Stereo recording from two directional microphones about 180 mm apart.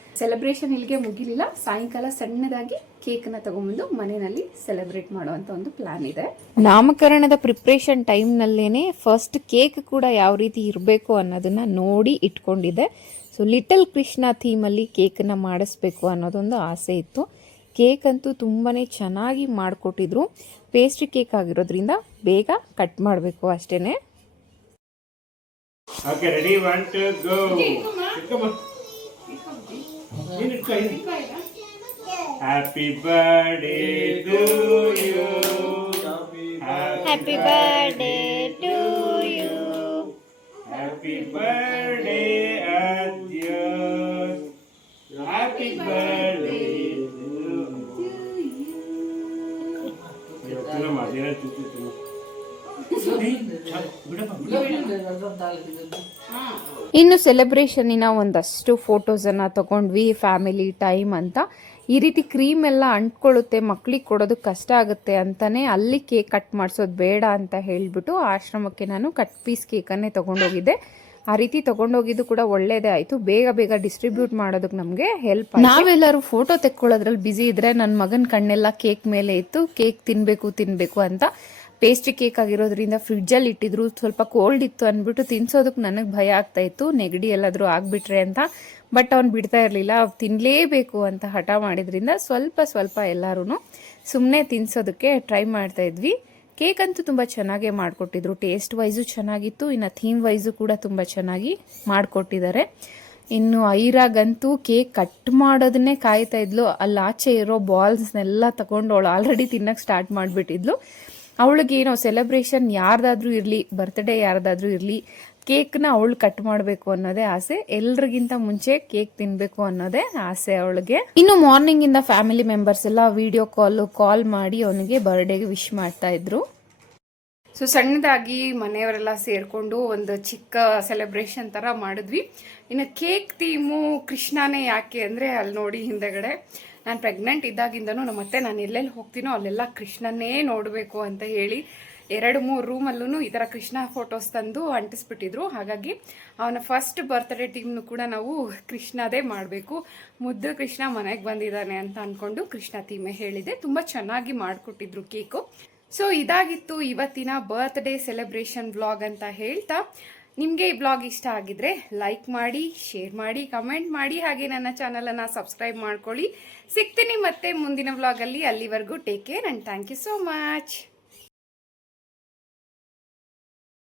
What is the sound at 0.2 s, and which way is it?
A woman's voice, 15° right (ahead or behind).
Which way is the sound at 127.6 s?
15° right (ahead or behind).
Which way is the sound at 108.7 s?
15° left (ahead or behind).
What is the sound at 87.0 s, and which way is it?
A woman's voice, 20° left (ahead or behind).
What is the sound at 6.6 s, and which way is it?
A woman's voice, 30° left (ahead or behind).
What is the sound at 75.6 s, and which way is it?
A woman's voice, 25° left (ahead or behind).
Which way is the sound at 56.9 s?
25° left (ahead or behind).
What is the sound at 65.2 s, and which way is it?
A woman's voice, 15° left (ahead or behind).